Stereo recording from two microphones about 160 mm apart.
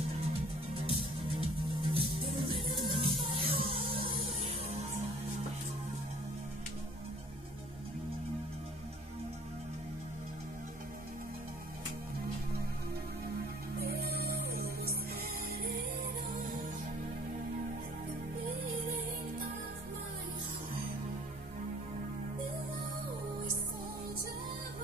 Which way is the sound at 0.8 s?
35° right (ahead or behind).